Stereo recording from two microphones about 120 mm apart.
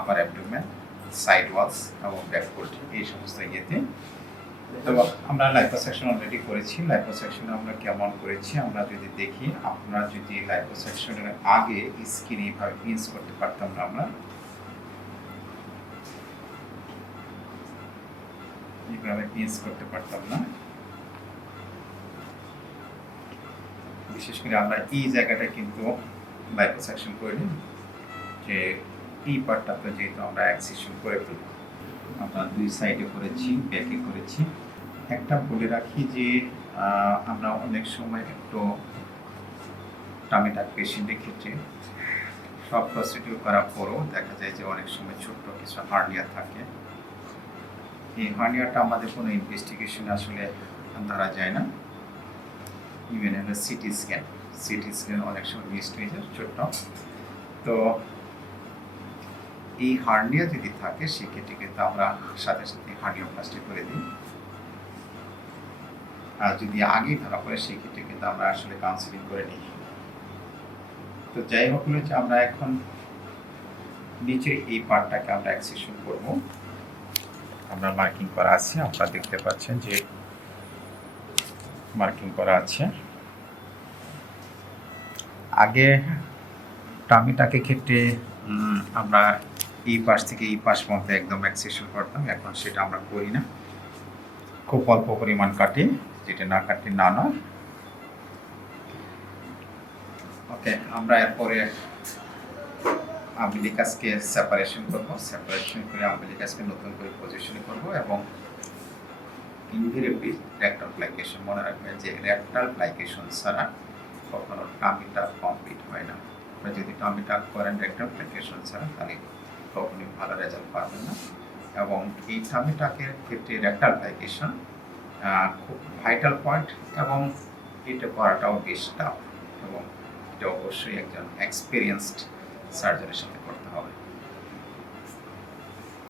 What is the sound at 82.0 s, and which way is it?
Speech, 10° right (ahead or behind).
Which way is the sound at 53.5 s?
Centre (ahead or behind).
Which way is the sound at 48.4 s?
Centre (ahead or behind).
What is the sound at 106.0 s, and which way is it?
Speech, centre (ahead or behind).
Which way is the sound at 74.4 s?
Centre (ahead or behind).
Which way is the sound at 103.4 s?
Centre (ahead or behind).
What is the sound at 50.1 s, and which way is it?
Speech, 5° right (ahead or behind).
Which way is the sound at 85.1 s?
15° right (ahead or behind).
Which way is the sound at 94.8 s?
10° right (ahead or behind).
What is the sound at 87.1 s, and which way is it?
A man's voice, 15° right (ahead or behind).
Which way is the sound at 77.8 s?
20° right (ahead or behind).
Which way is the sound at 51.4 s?
Centre (ahead or behind).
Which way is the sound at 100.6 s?
Centre (ahead or behind).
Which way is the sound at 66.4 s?
5° left (ahead or behind).